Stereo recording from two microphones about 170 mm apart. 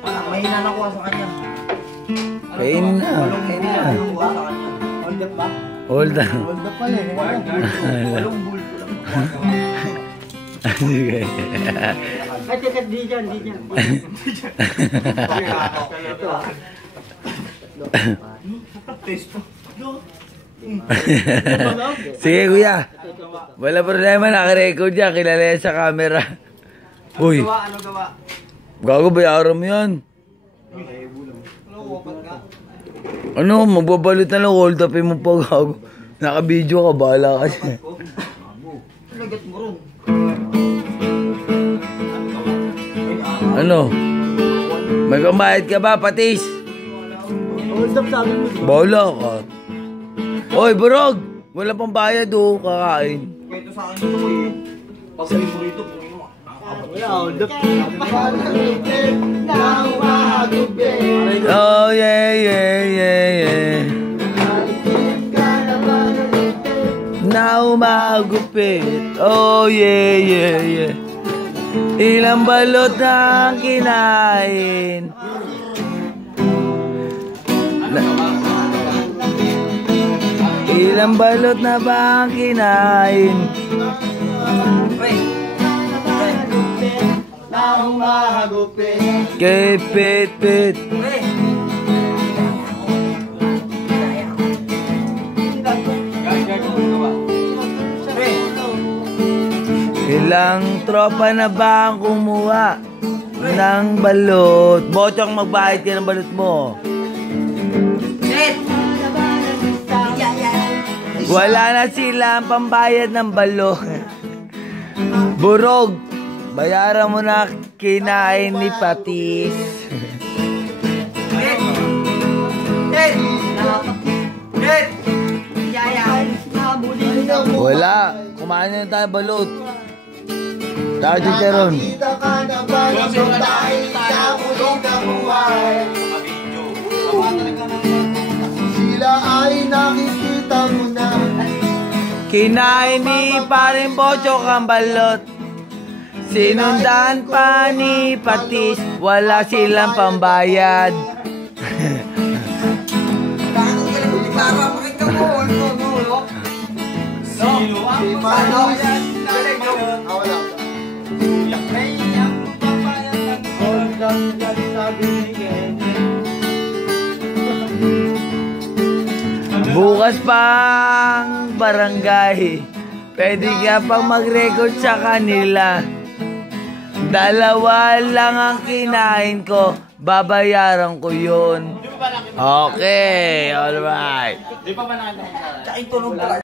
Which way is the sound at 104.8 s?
10° right (ahead or behind).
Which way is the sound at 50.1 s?
Centre (ahead or behind).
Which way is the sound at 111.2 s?
10° right (ahead or behind).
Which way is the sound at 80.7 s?
15° right (ahead or behind).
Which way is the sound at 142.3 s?
10° right (ahead or behind).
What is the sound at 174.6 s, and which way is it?
Music, centre (ahead or behind).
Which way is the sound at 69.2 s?
5° right (ahead or behind).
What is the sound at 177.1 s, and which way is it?
Music, 10° right (ahead or behind).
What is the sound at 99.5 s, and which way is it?
Music, 5° right (ahead or behind).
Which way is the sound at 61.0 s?
5° right (ahead or behind).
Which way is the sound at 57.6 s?
10° right (ahead or behind).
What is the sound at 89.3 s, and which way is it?
Music, 10° right (ahead or behind).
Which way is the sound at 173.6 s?
10° left (ahead or behind).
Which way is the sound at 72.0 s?
10° right (ahead or behind).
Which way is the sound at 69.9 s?
5° right (ahead or behind).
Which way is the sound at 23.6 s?
10° right (ahead or behind).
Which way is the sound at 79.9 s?
Centre (ahead or behind).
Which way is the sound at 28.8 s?
Centre (ahead or behind).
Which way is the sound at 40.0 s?
5° right (ahead or behind).